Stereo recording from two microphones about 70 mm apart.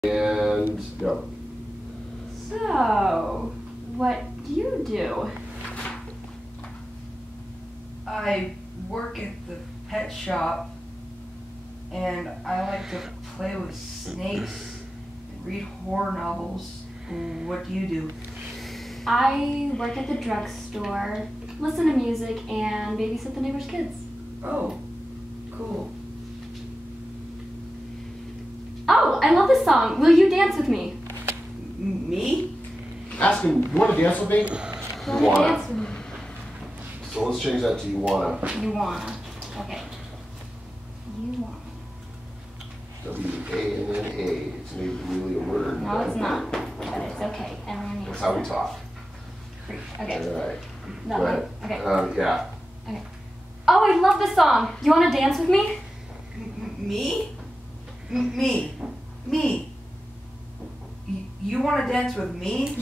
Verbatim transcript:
And go. So, what do you do? I work at the pet shop, and I like to play with snakes and read horror novels. What do you do? I work at the drugstore, listen to music, and babysit the neighbor's kids. Oh, cool. Oh, I love this song. Will you dance with me? M me? Ask him, you want to dance with me? You want to dance with me. So let's change that to you wanna. You wanna. Okay. You wanna. W A N N A. It's maybe really a word. No, it's not. But it's okay. Everyone needs That's how we talk. Okay. All right. That Go ahead. Okay. Um, yeah. Okay. Oh, I love this song. You want to dance with me? M me? M me. Me. Y you want to dance with me?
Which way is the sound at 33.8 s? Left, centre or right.
Left.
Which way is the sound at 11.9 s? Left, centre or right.
Centre.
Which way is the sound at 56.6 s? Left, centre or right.
Centre.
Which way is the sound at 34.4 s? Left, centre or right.
Centre.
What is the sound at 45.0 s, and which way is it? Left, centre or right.
A woman's voice, centre.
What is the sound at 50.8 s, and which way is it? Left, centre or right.
A woman's voice, centre.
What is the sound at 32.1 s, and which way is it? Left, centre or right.
A woman's voice, centre.